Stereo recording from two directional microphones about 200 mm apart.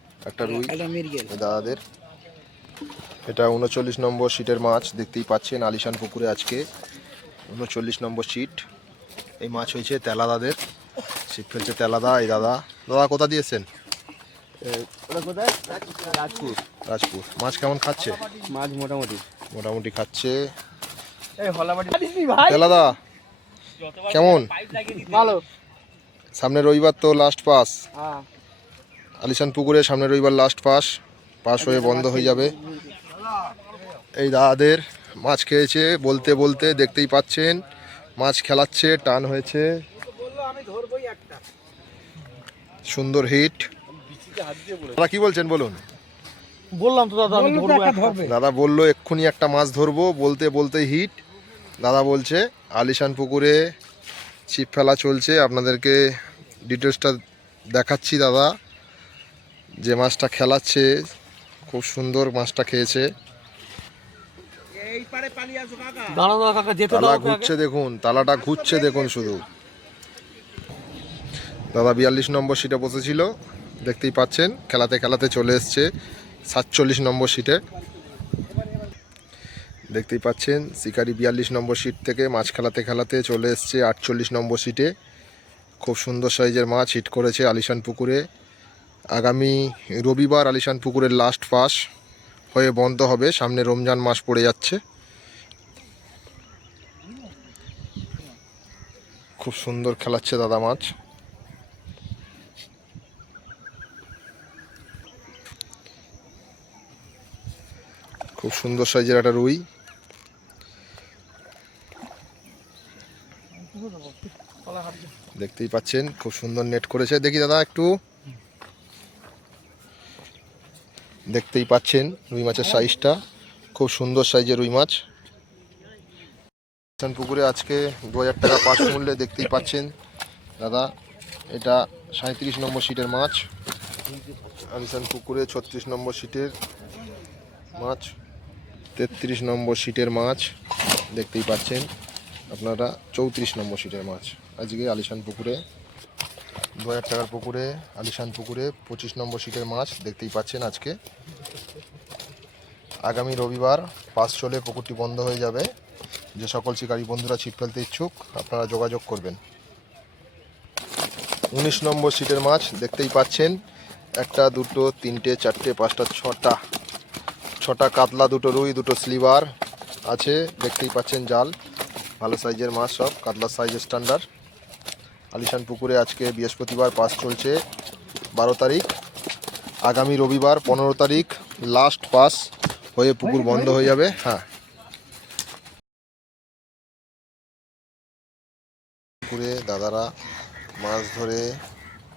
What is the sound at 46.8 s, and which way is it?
Speech, 20° right (ahead or behind).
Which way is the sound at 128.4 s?
20° left (ahead or behind).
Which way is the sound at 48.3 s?
Centre (ahead or behind).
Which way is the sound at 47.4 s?
40° left (ahead or behind).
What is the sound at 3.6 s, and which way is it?
Speech, 5° left (ahead or behind).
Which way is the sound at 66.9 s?
Centre (ahead or behind).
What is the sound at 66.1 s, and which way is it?
Speech, 30° right (ahead or behind).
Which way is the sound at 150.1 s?
Centre (ahead or behind).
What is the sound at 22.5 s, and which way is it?
Speech, centre (ahead or behind).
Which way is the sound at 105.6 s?
5° left (ahead or behind).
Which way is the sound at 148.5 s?
Centre (ahead or behind).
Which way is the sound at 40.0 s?
15° left (ahead or behind).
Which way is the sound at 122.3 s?
25° right (ahead or behind).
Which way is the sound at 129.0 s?
5° right (ahead or behind).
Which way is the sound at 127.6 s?
Centre (ahead or behind).